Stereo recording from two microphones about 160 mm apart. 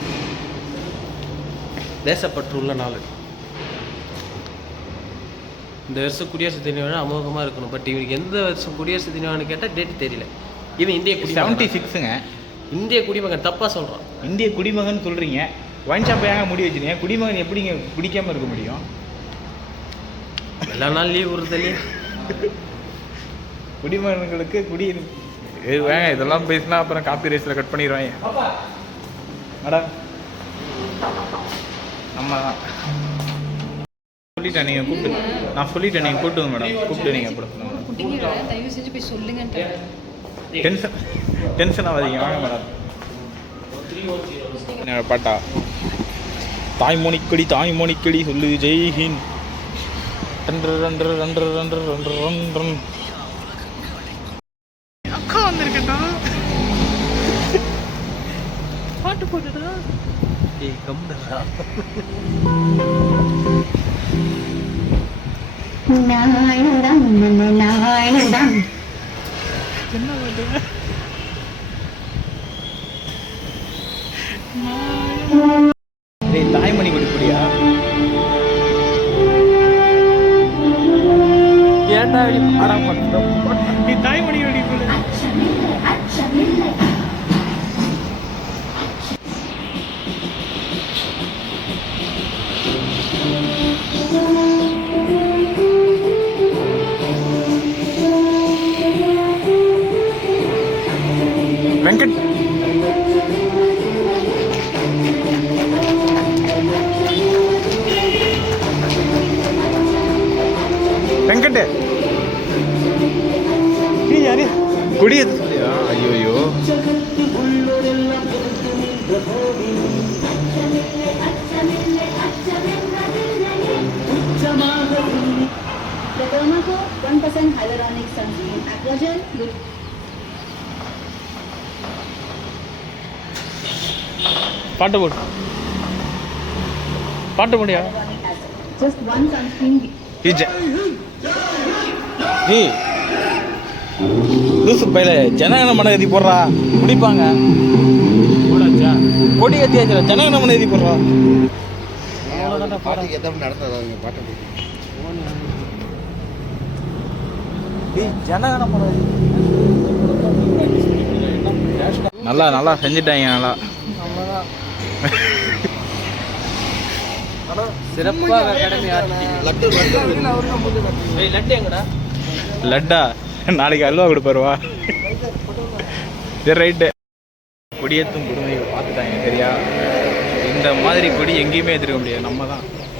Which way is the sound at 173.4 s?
15° right (ahead or behind).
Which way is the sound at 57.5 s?
15° left (ahead or behind).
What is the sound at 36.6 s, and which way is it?
A man's voice, centre (ahead or behind).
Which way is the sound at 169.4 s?
75° right (ahead or behind).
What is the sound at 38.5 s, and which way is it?
A woman's voice, 80° right.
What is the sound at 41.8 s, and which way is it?
A man's voice, 5° left (ahead or behind).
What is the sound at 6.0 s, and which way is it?
A man's voice, 30° right (ahead or behind).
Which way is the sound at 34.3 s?
15° right (ahead or behind).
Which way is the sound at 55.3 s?
20° right (ahead or behind).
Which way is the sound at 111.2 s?
15° right (ahead or behind).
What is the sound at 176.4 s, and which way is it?
Speech, 5° right (ahead or behind).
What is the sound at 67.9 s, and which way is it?
Speech, 10° left (ahead or behind).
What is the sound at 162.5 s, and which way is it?
Speech, 20° right (ahead or behind).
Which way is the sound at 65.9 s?
30° left (ahead or behind).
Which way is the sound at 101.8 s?
25° right (ahead or behind).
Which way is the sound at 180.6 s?
5° right (ahead or behind).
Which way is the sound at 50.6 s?
35° right (ahead or behind).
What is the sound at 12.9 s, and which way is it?
A man's voice, 25° right (ahead or behind).